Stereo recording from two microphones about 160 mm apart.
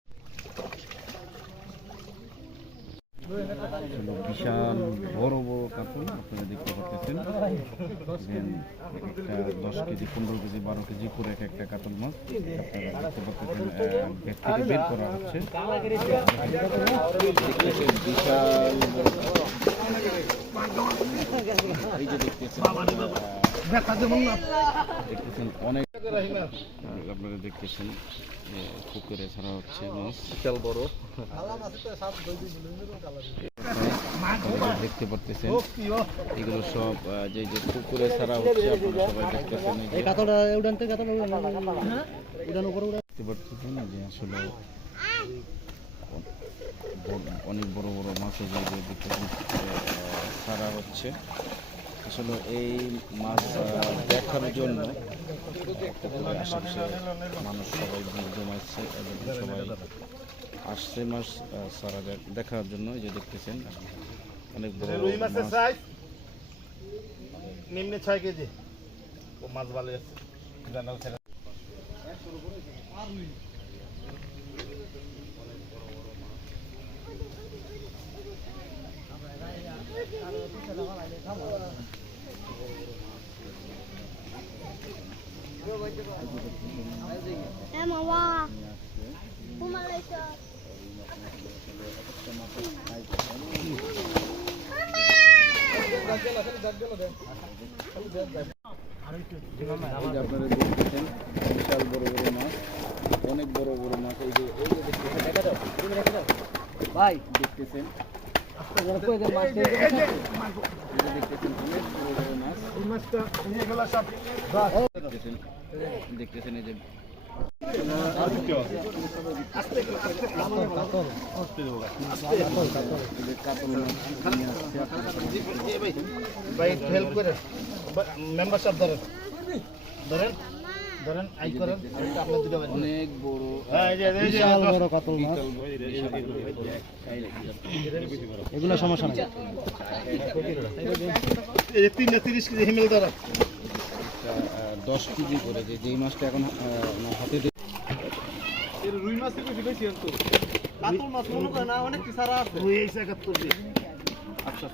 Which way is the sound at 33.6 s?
15° right (ahead or behind).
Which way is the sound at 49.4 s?
10° left (ahead or behind).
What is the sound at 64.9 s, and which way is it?
Speech, 20° left (ahead or behind).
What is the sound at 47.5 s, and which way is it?
Speech, 35° left (ahead or behind).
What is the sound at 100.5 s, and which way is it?
Speech, 60° left (ahead or behind).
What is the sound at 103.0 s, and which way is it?
Speech, 50° left (ahead or behind).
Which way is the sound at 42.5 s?
45° left (ahead or behind).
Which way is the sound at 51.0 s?
35° left (ahead or behind).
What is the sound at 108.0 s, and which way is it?
Bird, 65° left (ahead or behind).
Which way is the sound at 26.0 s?
30° right (ahead or behind).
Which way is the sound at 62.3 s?
25° left (ahead or behind).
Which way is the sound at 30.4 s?
15° left (ahead or behind).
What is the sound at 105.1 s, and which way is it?
Speech, 90° left.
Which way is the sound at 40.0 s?
65° left (ahead or behind).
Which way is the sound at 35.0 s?
65° left (ahead or behind).